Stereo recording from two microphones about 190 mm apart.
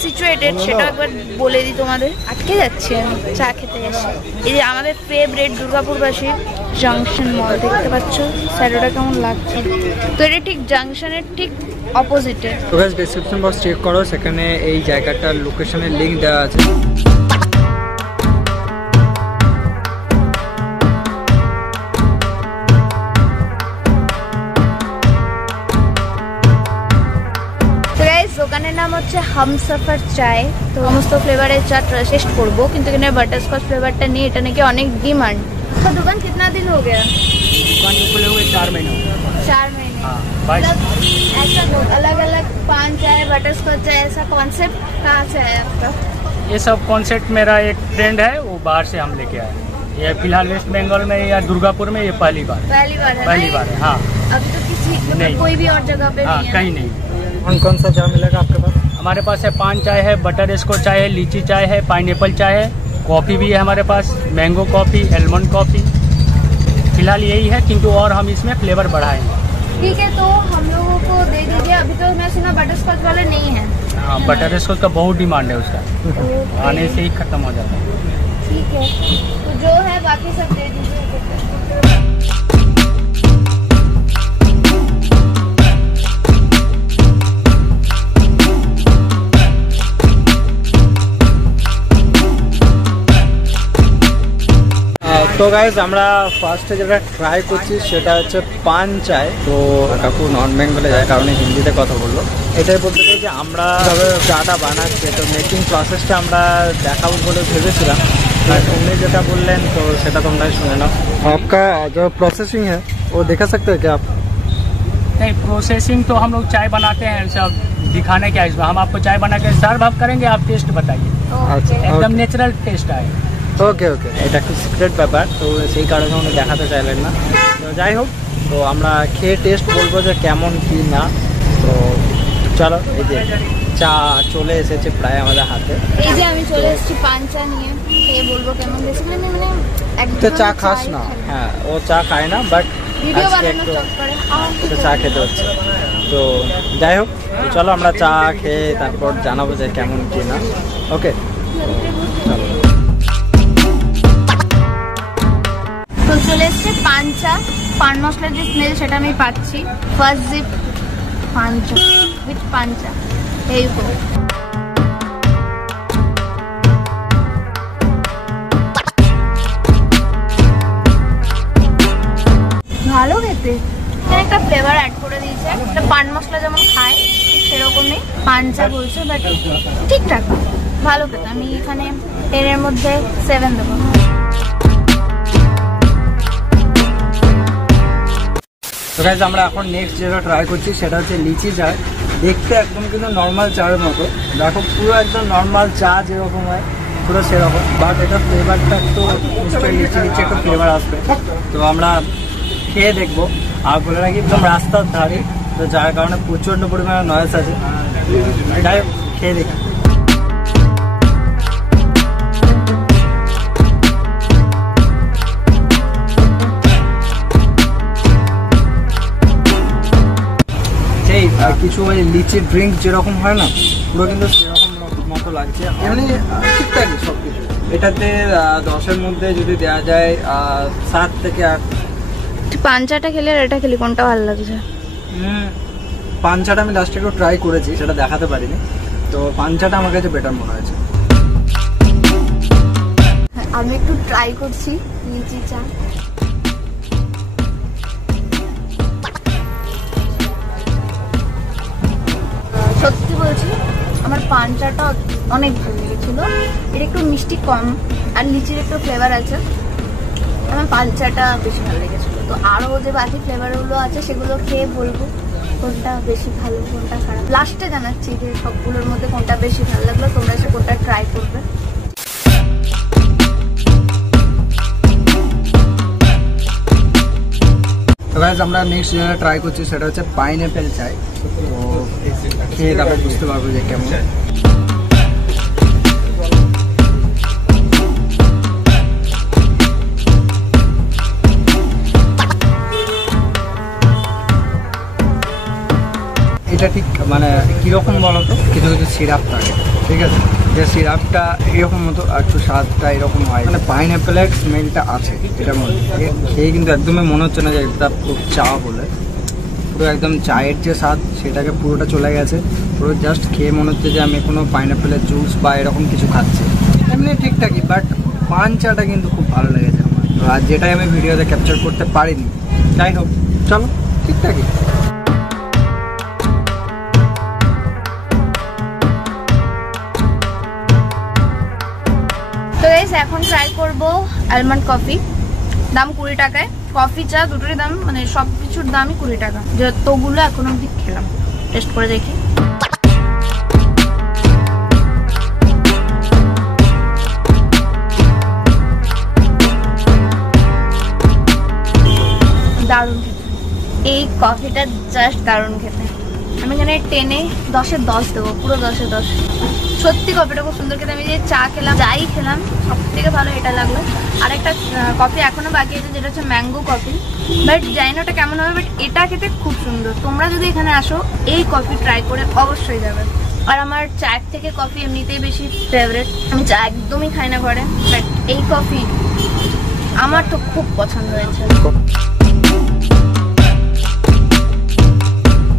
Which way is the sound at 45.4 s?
60° right (ahead or behind).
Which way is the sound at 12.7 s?
15° right (ahead or behind).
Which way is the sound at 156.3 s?
5° right (ahead or behind).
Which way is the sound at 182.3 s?
10° right (ahead or behind).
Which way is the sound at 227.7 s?
Centre (ahead or behind).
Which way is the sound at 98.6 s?
Centre (ahead or behind).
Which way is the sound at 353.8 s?
5° right (ahead or behind).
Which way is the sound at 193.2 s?
10° right (ahead or behind).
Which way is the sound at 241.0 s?
Centre (ahead or behind).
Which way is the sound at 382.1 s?
Centre (ahead or behind).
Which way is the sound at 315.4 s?
5° left (ahead or behind).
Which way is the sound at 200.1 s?
5° right (ahead or behind).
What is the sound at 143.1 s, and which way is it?
Speech, 20° right (ahead or behind).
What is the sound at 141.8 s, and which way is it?
Speech, 5° left (ahead or behind).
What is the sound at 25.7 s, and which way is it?
Music, centre (ahead or behind).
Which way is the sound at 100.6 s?
Centre (ahead or behind).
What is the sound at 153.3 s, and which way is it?
Music, centre (ahead or behind).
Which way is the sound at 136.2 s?
25° right (ahead or behind).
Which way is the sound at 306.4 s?
5° right (ahead or behind).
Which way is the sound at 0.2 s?
5° left (ahead or behind).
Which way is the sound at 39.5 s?
55° right (ahead or behind).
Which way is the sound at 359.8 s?
Centre (ahead or behind).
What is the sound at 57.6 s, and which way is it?
Speech, 10° right (ahead or behind).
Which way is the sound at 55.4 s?
60° right (ahead or behind).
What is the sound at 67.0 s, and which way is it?
Speech, 5° right (ahead or behind).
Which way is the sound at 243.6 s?
15° right (ahead or behind).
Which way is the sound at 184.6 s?
Centre (ahead or behind).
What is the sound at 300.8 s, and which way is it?
Speech, centre (ahead or behind).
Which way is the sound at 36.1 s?
65° right (ahead or behind).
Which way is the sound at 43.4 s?
55° right (ahead or behind).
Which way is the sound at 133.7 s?
Centre (ahead or behind).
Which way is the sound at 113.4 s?
5° right (ahead or behind).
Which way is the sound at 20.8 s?
Centre (ahead or behind).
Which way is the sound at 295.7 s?
Centre (ahead or behind).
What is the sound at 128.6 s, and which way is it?
Speech, 5° right (ahead or behind).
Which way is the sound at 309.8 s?
Centre (ahead or behind).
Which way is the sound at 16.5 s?
Centre (ahead or behind).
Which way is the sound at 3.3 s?
5° left (ahead or behind).